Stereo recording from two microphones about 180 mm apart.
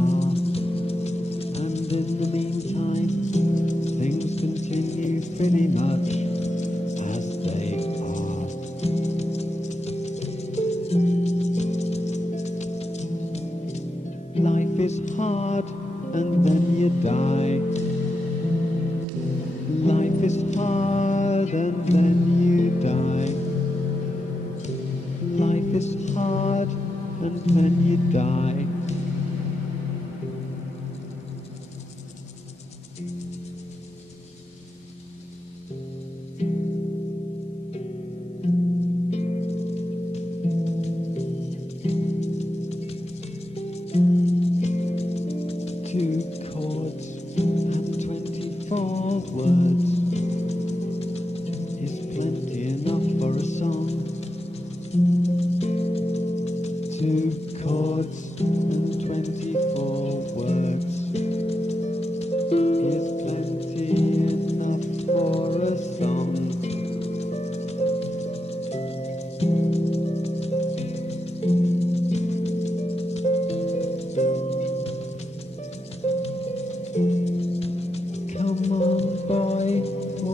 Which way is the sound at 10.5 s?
40° left (ahead or behind).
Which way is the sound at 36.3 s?
40° left (ahead or behind).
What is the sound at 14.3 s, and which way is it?
Music, 40° left (ahead or behind).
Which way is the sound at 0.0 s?
40° left (ahead or behind).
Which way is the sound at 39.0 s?
40° left (ahead or behind).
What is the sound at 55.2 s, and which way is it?
Music, 35° left (ahead or behind).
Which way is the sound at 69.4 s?
35° left (ahead or behind).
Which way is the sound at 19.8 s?
35° left (ahead or behind).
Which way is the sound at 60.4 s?
35° left (ahead or behind).